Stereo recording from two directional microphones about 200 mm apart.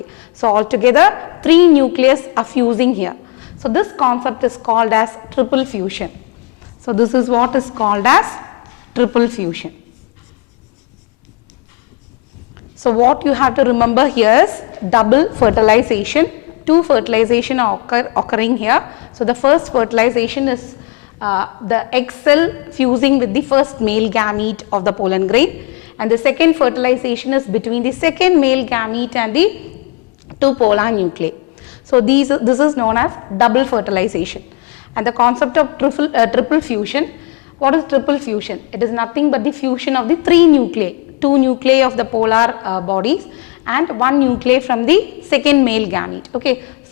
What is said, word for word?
So altogether three nucleus are fusing here. So this concept is called as triple fusion. So this is what is called as triple fusion. So what you have to remember here is double fertilization. Two fertilization are occur, occurring here. So the first fertilization is uh, the egg cell fusing with the first male gamete of the pollen grain, and the second fertilization is between the second male gamete and the two polar nuclei. So these this is known as double fertilization. And the concept of triple, uh, triple fusion, what is triple fusion? It is nothing but the fusion of the three nuclei, two nuclei of the polar uh, bodies and one nuclei from the second male gamete. Okay.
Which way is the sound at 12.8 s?
15° left (ahead or behind).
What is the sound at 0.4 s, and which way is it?
A woman's voice, 10° left (ahead or behind).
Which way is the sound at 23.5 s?
10° left (ahead or behind).